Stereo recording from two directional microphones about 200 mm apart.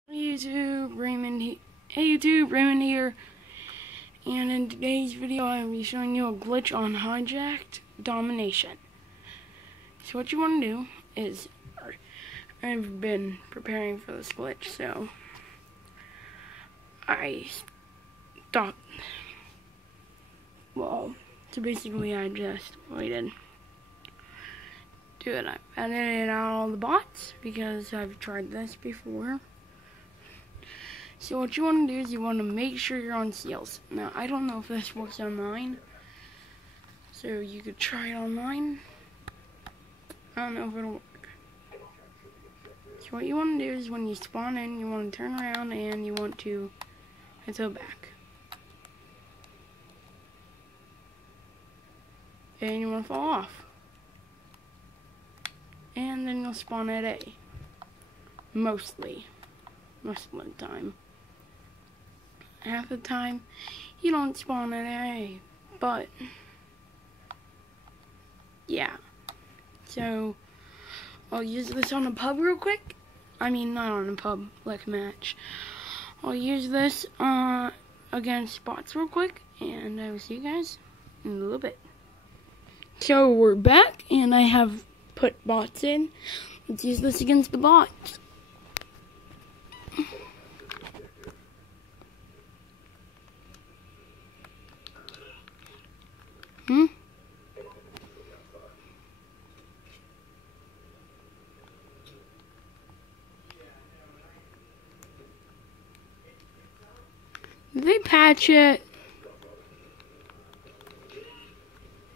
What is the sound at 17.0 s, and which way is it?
A woman's voice, centre (ahead or behind).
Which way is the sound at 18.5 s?
5° right (ahead or behind).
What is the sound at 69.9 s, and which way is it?
A woman's voice, centre (ahead or behind).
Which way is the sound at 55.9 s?
10° right (ahead or behind).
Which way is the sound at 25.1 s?
Centre (ahead or behind).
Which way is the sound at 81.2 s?
15° right (ahead or behind).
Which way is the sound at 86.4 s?
35° left (ahead or behind).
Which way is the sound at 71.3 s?
Centre (ahead or behind).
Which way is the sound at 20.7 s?
15° right (ahead or behind).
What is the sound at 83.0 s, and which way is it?
Speech, 20° left (ahead or behind).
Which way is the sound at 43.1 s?
5° right (ahead or behind).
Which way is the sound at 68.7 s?
5° right (ahead or behind).